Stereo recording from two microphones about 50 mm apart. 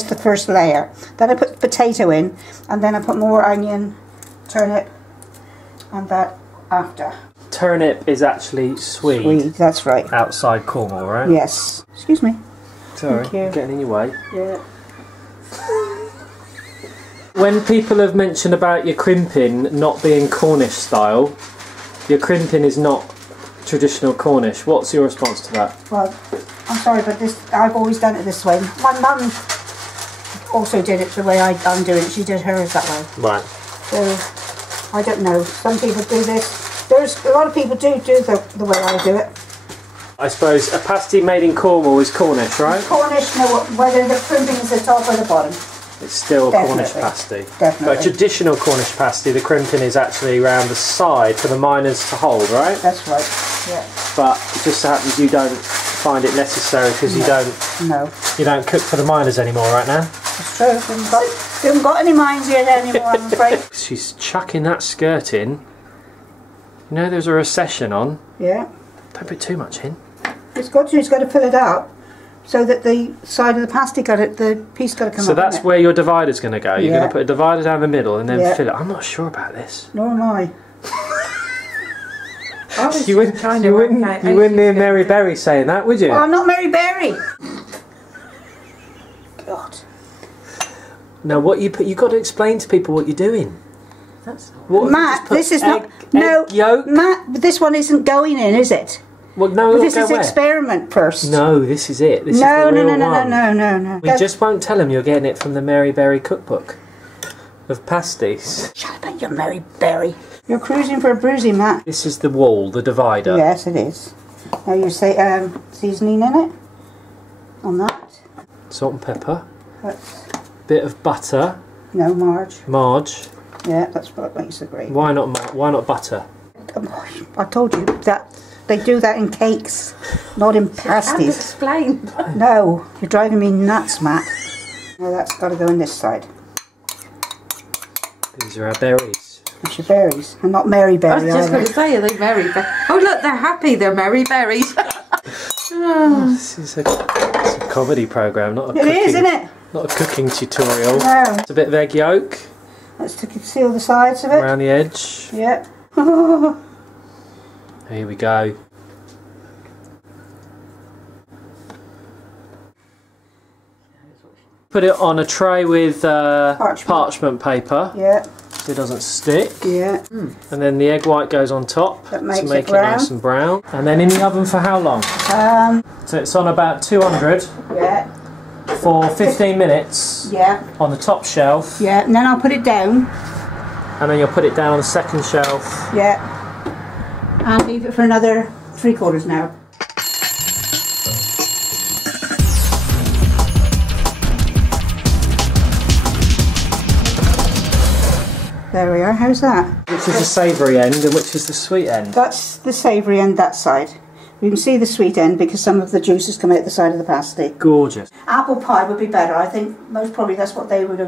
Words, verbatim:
the first layer. Then I put potato in, and then I put more onion, turnip, and that after. Turnip is actually Swede. Swede, that's right. Outside Cornwall, right? Yes. Excuse me. Sorry, Thank you. Getting in your way. Yeah. When people have mentioned about your crimping not being Cornish style, your crimping is not traditional Cornish. What's your response to that? Well, I'm sorry, but this I've always done it this way. My mum also did it the way I, I'm doing it. She did hers that way. Right. So, I don't know. Some people do this. There's a lot of people do do the, the way I do it. I suppose a pasty made in Cornwall is Cornish, right? It's Cornish, no, whether the crimping is the top or the bottom. It's still a Cornish pasty. Definitely. But a traditional Cornish pasty, the crimping is actually around the side for the miners to hold, right? That's right, yeah. But it just happens you don't find it necessary because no. you don't no. you don't cook for the miners anymore right now? That's true. We haven't got, we haven't got any mines here anymore, I'm afraid. She's chucking that skirt in. You know there's a recession on? Yeah. Don't put too much in. It's got to, it's got to fill it up. So that the side of the pasty got it, the piece got to come so up. So that's where your divider's going to go. You're yeah. going to put a divider down the middle and then yeah. fill it. I'm not sure about this. Nor am I. I you wouldn't, you wouldn't, you wouldn't hear Mary Berry saying that, would you? Well, I'm not Mary Berry. God. Now, what you put? You got to explain to people what you're doing. That's what, Matt, this is egg, not egg no yolk? Matt. This one isn't going in, is it? Well, no, this is experiment first. No, this is it. This no, is the no, real no, no, one. no, no, no, no. We Go. just won't tell them you're getting it from the Mary Berry cookbook of pasties. Shut up about your Mary Berry. You're cruising for a bruising, Matt. This is the wall, the divider. Yes, it is. Now you say um, seasoning in it. On that. Salt and pepper. That's... Bit of butter. No, Marge. Marge. Yeah, that's what makes the gravy. Why not? Why not butter? I told you that. They do that in cakes, not in pasties. Explain. No, you're driving me nuts, Matt. Well, that's got to go in this side. These are our berries. That's your berries, and not Mary Berry. I was just going to say, are they Mary Berry? Oh look, they're happy. They're Mary Berries. Oh. This is a, it's a comedy program, not a. It cooking, is, isn't it? Not a cooking tutorial. No. It's a bit of egg yolk. That's to seal the sides of it. Around the edge. Yep. Here we go. Put it on a tray with uh, parchment. parchment paper. Yeah. So it doesn't stick. Yeah. Mm. And then the egg white goes on top that makes to make it, it nice and brown. And then in the oven for how long? Um. So it's on about two hundred. Yeah. For fifteen minutes. Yeah. On the top shelf. Yeah. And then I'll put it down. And then you'll put it down on the second shelf. Yeah. And leave it for another three quarters an hour. There we are, how's that? Which is the savoury end and which is the sweet end? That's the savoury end, that side. You can see the sweet end because some of the juices come out the side of the pasty. Gorgeous. Apple pie would be better, I think most probably that's what they would have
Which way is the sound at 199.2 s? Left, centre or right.
Left.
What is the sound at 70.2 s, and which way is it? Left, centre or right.
Tick-tock, centre.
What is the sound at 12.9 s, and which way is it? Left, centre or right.
Speech, centre.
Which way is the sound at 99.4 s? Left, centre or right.
Centre.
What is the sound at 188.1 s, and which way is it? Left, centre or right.
A woman's voice, centre.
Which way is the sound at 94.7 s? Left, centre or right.
Centre.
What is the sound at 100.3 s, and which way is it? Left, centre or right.
Speech, centre.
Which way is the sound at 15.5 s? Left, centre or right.
Centre.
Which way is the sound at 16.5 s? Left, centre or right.
Centre.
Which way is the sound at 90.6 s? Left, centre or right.
Centre.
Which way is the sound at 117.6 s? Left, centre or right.
Centre.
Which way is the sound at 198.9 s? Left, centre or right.
Left.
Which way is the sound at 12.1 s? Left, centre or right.
Right.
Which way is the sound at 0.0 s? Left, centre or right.
Centre.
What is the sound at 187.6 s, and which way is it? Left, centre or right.
A woman's voice, centre.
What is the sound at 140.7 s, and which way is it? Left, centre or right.
Speech, centre.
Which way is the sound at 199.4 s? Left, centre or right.
Centre.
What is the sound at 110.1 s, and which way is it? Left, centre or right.
Speech, centre.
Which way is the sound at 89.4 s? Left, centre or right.
Centre.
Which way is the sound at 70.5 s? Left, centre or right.
Centre.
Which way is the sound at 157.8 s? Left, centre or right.
Centre.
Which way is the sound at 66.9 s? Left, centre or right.
Centre.